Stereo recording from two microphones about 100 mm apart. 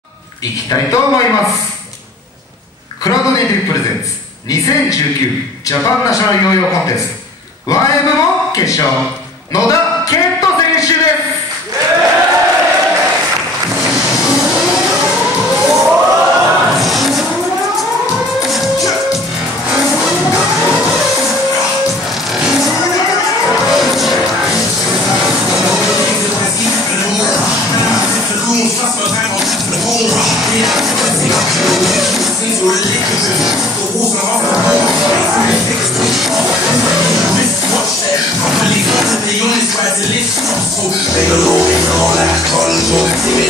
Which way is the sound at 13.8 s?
5° right (ahead or behind).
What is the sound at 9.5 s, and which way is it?
Music, 35° left (ahead or behind).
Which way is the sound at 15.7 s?
Centre (ahead or behind).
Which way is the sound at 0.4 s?
40° left (ahead or behind).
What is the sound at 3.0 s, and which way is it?
A man's voice, 35° left (ahead or behind).